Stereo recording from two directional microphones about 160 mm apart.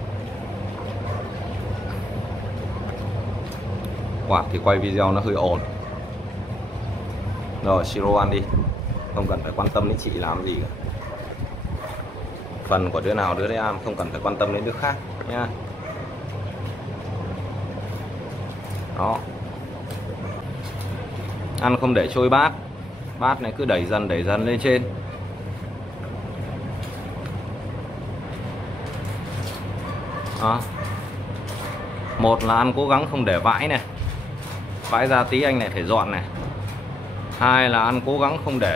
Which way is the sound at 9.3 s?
15° left (ahead or behind).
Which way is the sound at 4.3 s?
5° right (ahead or behind).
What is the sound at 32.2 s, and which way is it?
Speech, 5° right (ahead or behind).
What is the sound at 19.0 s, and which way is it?
Speech, 5° left (ahead or behind).